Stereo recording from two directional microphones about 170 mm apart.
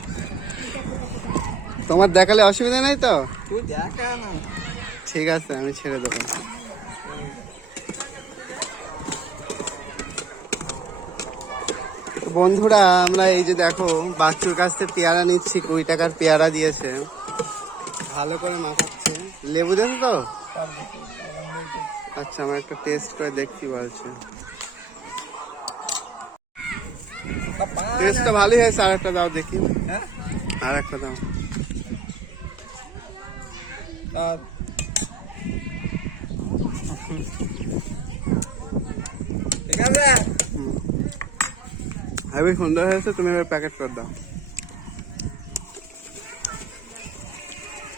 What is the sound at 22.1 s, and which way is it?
Speech, 10° right (ahead or behind).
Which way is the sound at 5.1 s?
5° right (ahead or behind).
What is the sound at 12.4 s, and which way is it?
Speech, 10° left (ahead or behind).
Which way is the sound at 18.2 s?
40° right (ahead or behind).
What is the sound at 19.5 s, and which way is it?
Speech, 20° right (ahead or behind).